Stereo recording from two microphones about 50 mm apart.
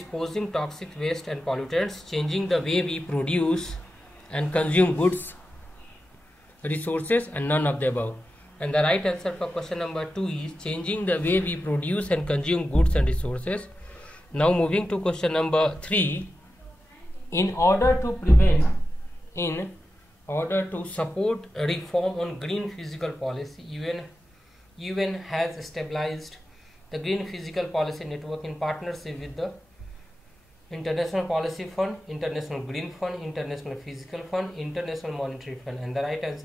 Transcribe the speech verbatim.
disposing toxic waste and pollutants, changing the way we produce and consume goods, resources, and none of the above. And the right answer for question number two is changing the way we produce and consume goods and resources. Now moving to question number three. In order to prevent, in order to support reform on green physical policy, U N, U N has stabilized the Green Physical Policy Network in partnership with the International Policy Fund, International Green Fund, International Physical Fund, International Monetary Fund. And the right answer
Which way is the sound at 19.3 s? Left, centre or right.
Left.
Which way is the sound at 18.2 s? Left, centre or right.
Left.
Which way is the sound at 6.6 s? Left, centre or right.
Left.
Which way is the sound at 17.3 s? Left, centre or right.
Left.